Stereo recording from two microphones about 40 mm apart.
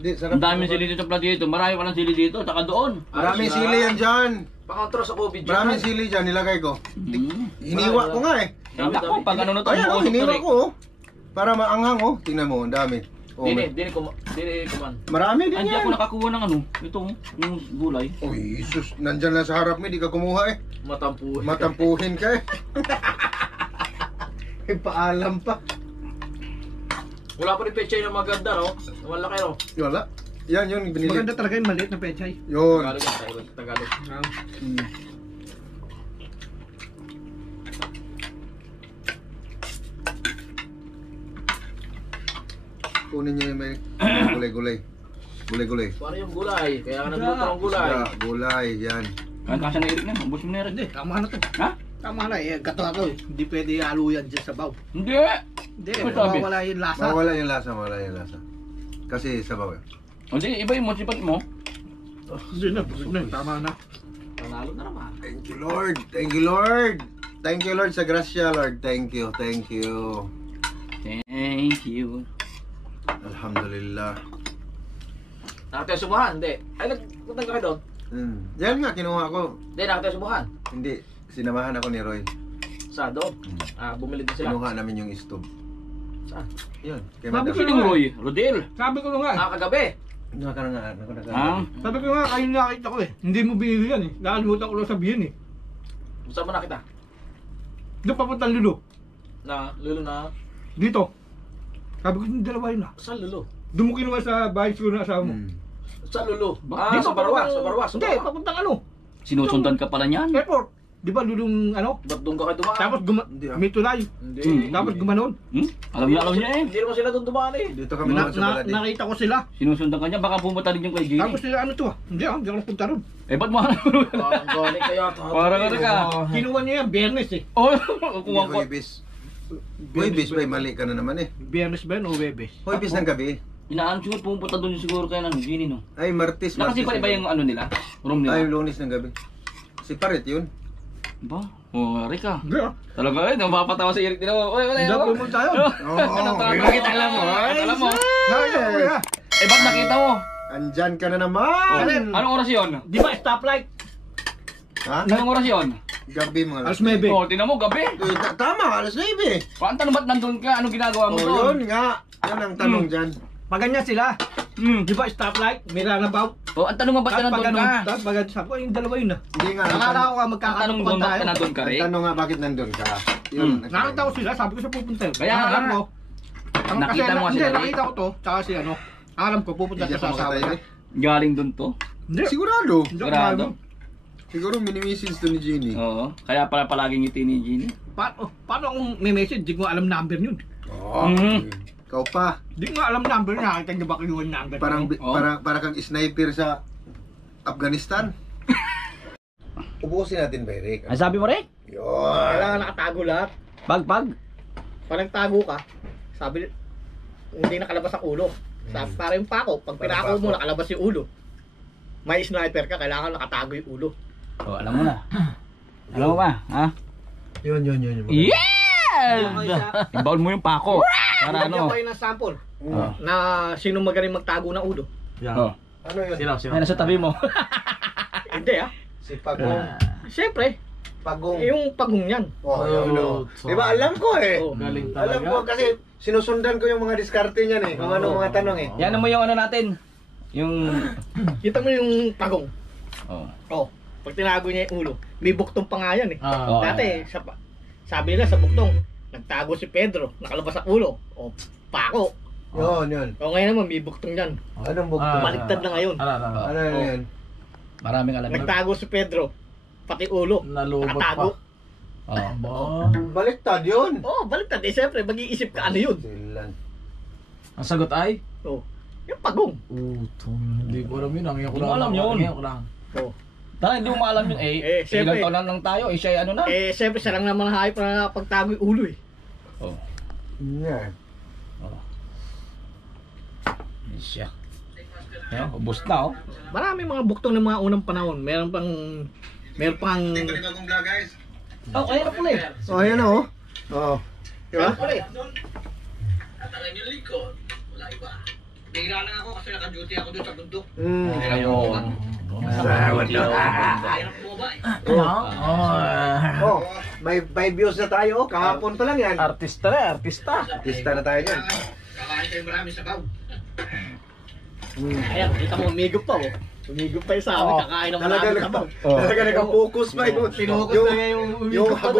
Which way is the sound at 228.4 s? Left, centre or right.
Left.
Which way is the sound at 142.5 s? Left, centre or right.
Centre.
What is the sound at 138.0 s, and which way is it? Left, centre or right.
Stir, left.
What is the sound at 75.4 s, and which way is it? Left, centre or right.
Speech, left.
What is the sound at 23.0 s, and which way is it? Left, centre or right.
Snicker, centre.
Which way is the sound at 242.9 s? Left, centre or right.
Left.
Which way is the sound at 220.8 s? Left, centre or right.
Left.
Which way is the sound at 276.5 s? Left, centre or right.
Left.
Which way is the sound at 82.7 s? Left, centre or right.
Left.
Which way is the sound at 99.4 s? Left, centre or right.
Left.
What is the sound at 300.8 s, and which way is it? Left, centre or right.
A man's voice, left.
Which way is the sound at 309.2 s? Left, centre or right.
Left.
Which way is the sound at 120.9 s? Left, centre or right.
Centre.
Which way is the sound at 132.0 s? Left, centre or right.
Centre.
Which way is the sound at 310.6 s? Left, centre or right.
Left.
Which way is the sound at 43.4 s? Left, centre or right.
Centre.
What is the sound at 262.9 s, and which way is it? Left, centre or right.
Speech, left.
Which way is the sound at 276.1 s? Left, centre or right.
Left.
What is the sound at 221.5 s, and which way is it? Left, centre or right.
Speech, left.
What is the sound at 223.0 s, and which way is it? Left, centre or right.
Speech, centre.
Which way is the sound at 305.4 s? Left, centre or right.
Centre.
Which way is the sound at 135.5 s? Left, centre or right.
Left.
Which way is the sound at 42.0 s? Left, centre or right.
Centre.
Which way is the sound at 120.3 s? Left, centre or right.
Centre.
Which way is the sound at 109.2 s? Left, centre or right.
Left.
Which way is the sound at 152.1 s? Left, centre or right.
Left.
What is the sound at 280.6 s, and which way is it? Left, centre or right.
Speech, left.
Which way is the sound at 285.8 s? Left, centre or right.
Centre.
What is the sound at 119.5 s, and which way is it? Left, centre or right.
Speech, left.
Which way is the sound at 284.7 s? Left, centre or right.
Left.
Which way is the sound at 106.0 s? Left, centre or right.
Left.